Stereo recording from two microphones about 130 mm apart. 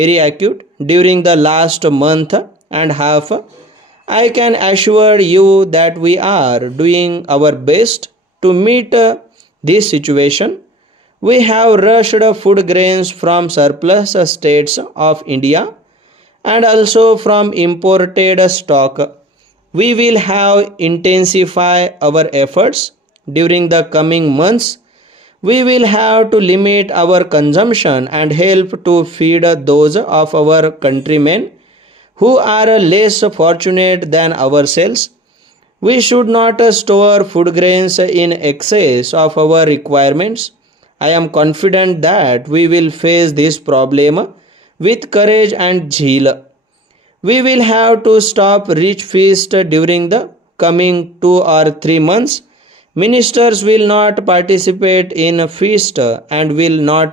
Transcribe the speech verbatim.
very acute during the last month and half. I can assure you that we are doing our best to meet uh, this situation. We have rushed food grains from surplus states of India and also from imported stock. We will have intensify our efforts during the coming months. We will have to limit our consumption and help to feed those of our countrymen who are less fortunate than ourselves. We should not store food grains in excess of our requirements. I am confident that we will face this problem with courage and zeal. We will have to stop rich feast during the coming two or three months. Ministers will not participate in feast and will not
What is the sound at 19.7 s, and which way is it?
Speech, 45° right (ahead or behind).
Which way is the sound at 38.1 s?
50° right (ahead or behind).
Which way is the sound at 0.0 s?
50° right (ahead or behind).